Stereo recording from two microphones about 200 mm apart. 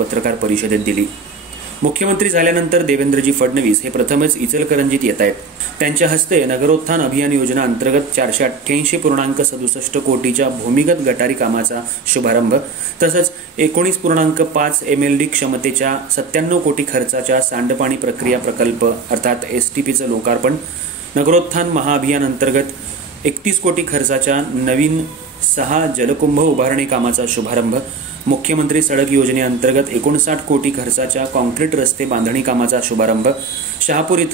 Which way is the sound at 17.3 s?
40° right (ahead or behind).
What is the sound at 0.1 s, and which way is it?
Speech, 45° right (ahead or behind).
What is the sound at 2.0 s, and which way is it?
Speech, 40° right (ahead or behind).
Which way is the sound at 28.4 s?
40° right (ahead or behind).